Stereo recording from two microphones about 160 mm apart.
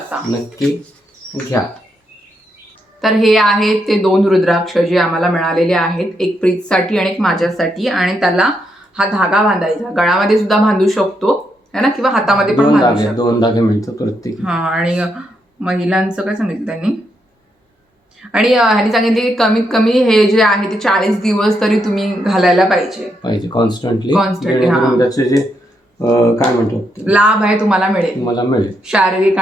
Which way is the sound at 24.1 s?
5° right (ahead or behind).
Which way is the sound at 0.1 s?
10° right (ahead or behind).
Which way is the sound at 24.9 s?
20° left (ahead or behind).